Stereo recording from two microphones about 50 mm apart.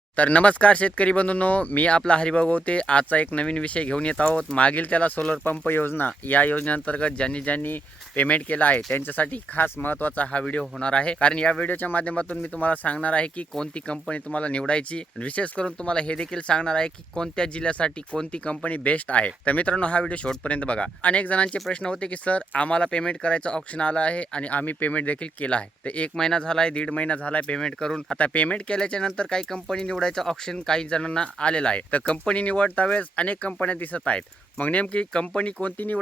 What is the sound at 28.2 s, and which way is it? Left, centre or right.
Speech, left.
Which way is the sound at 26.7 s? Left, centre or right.
Left.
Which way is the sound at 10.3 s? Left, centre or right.
Left.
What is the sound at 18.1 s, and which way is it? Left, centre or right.
Speech, left.